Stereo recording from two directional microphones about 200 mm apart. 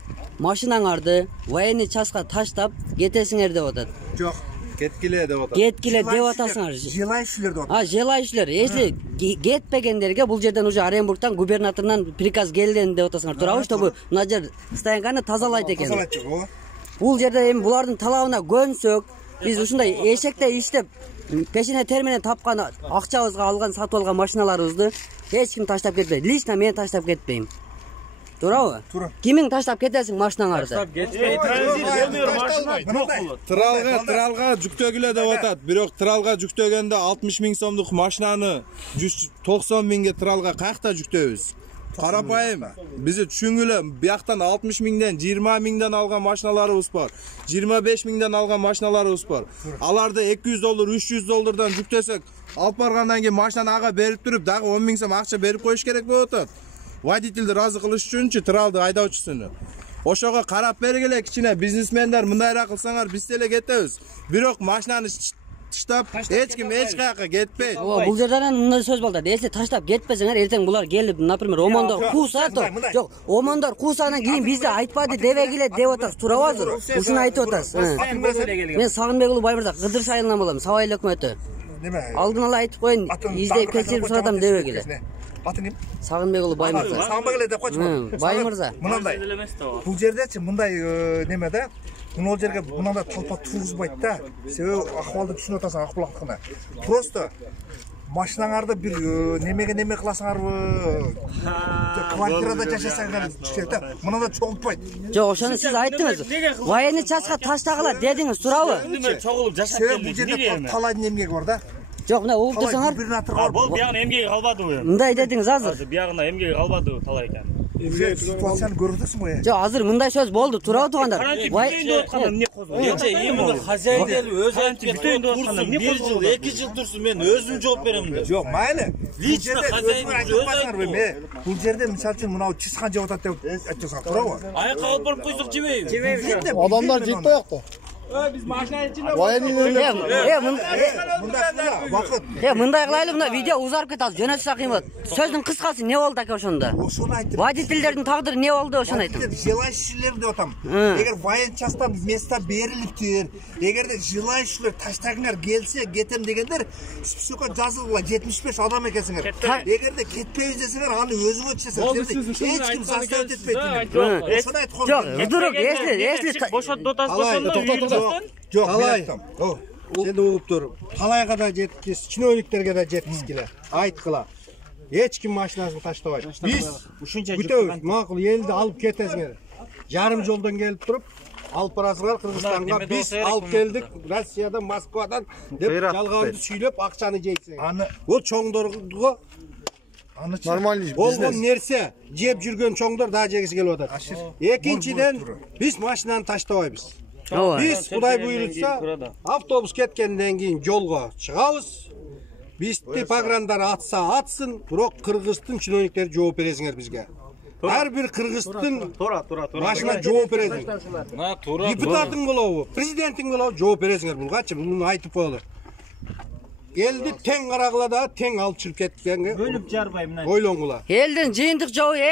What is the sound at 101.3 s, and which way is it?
Speech, 65° right (ahead or behind).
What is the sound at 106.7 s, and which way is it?
Speech, 10° right (ahead or behind).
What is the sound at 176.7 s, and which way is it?
Speech, 15° right (ahead or behind).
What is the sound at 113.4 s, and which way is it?
A man's voice, 40° right (ahead or behind).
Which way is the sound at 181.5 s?
10° right (ahead or behind).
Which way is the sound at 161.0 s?
20° right (ahead or behind).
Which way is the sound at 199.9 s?
5° right (ahead or behind).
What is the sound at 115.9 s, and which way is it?
Speech, 50° right (ahead or behind).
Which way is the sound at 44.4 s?
55° right (ahead or behind).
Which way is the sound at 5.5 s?
30° right (ahead or behind).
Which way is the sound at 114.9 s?
15° right (ahead or behind).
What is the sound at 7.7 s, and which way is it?
Speech, 25° right (ahead or behind).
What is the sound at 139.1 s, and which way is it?
A man's voice, 20° right (ahead or behind).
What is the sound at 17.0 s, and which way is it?
A man's voice, 15° right (ahead or behind).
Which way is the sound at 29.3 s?
Centre (ahead or behind).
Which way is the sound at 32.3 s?
20° left (ahead or behind).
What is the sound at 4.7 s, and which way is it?
Speech, 45° right (ahead or behind).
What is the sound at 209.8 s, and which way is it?
A man's voice, 15° right (ahead or behind).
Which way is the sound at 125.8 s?
40° right (ahead or behind).